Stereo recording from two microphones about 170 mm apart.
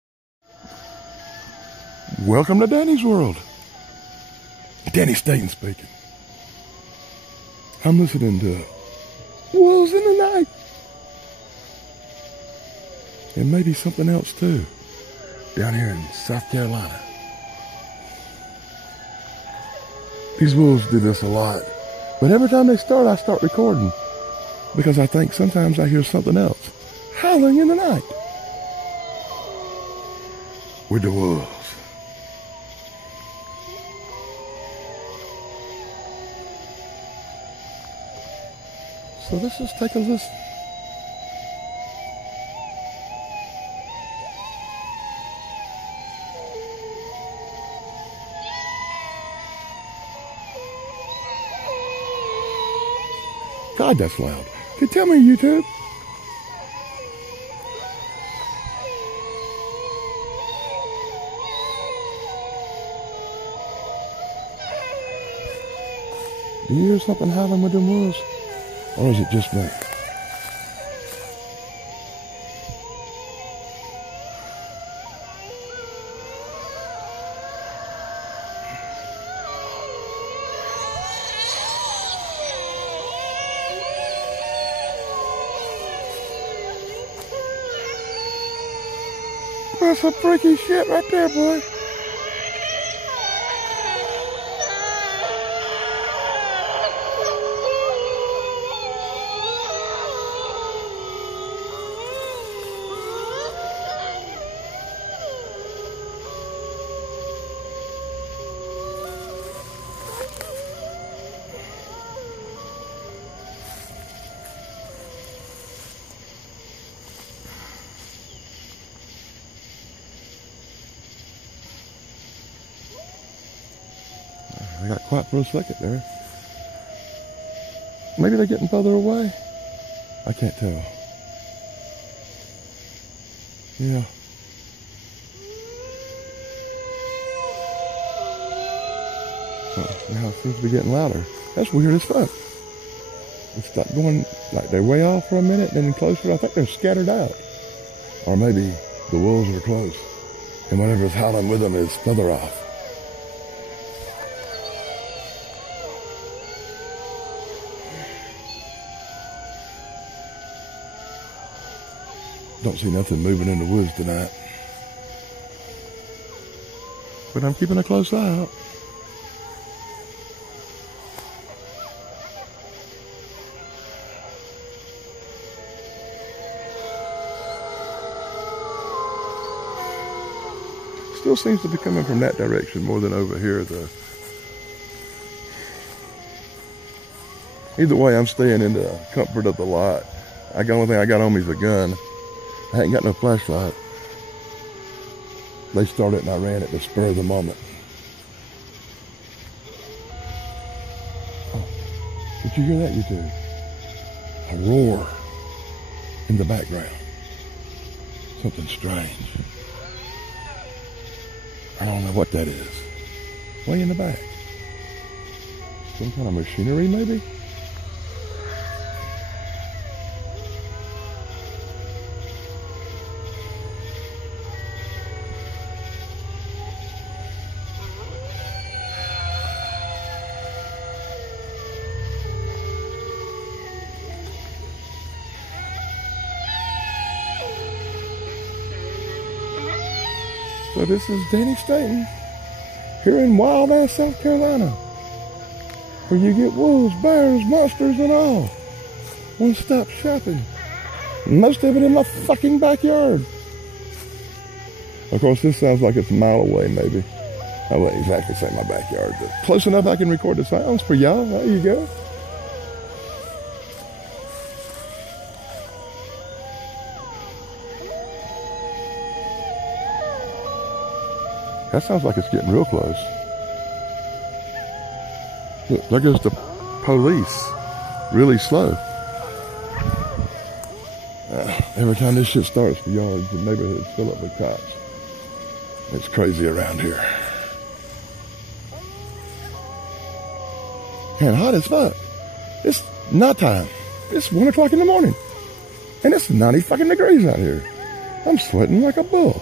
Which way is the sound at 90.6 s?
10° right (ahead or behind).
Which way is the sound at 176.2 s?
50° right (ahead or behind).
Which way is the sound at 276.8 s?
20° right (ahead or behind).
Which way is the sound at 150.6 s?
55° right (ahead or behind).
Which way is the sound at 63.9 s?
60° right (ahead or behind).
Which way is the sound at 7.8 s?
55° right (ahead or behind).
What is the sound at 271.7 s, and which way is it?
Speech, 10° right (ahead or behind).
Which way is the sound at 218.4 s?
40° right (ahead or behind).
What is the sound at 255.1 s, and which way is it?
Speech, 50° right (ahead or behind).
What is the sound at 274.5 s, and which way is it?
Music, 40° right (ahead or behind).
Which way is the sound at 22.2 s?
30° right (ahead or behind).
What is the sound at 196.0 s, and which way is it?
Speech, 40° right (ahead or behind).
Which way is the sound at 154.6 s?
50° right (ahead or behind).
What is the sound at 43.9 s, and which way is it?
Music, 55° right (ahead or behind).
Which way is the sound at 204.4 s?
45° right (ahead or behind).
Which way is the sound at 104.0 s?
45° right (ahead or behind).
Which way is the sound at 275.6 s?
35° right (ahead or behind).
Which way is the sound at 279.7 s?
30° right (ahead or behind).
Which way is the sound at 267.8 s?
55° right (ahead or behind).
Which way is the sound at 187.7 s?
20° right (ahead or behind).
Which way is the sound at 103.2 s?
30° right (ahead or behind).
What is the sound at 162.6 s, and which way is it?
Speech, 50° right (ahead or behind).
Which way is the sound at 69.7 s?
65° right (ahead or behind).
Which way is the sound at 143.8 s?
50° right (ahead or behind).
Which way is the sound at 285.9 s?
50° right (ahead or behind).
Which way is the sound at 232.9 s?
55° right (ahead or behind).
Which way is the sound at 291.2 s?
45° right (ahead or behind).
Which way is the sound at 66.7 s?
30° right (ahead or behind).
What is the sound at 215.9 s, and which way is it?
Speech, 45° right (ahead or behind).